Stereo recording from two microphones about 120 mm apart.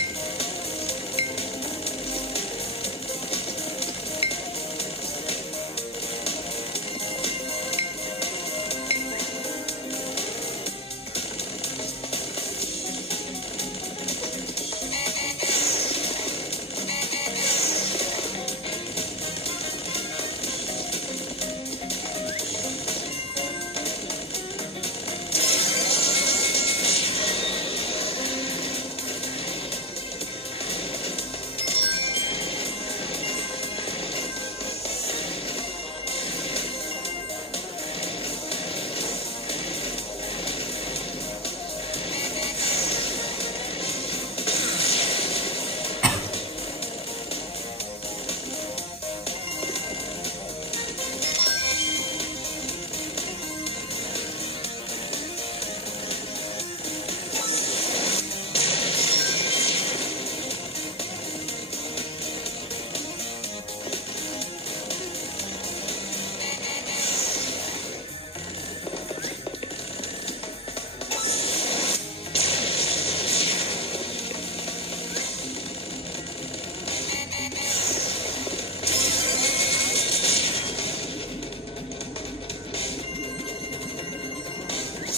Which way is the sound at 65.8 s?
55° left (ahead or behind).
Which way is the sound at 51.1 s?
50° left (ahead or behind).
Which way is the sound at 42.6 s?
55° left (ahead or behind).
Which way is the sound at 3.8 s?
50° left (ahead or behind).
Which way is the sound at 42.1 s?
55° left (ahead or behind).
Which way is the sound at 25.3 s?
55° left (ahead or behind).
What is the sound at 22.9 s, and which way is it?
Music, 55° left (ahead or behind).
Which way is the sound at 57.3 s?
55° left (ahead or behind).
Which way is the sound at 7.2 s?
55° left (ahead or behind).